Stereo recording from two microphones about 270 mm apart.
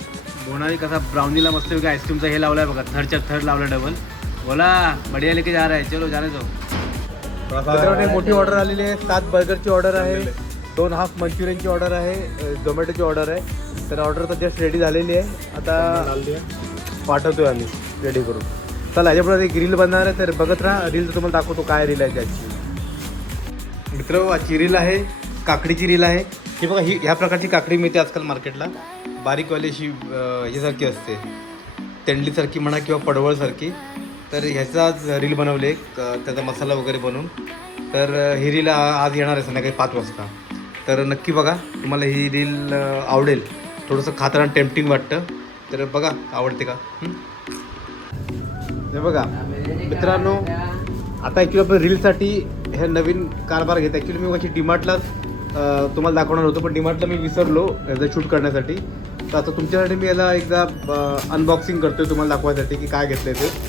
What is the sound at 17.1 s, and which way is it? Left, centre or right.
Speech, centre.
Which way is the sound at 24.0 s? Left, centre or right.
Centre.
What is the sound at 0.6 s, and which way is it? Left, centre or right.
Speech, centre.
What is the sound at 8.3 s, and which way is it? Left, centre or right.
Speech, centre.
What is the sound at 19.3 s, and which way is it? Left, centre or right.
Speech, centre.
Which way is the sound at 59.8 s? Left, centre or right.
Centre.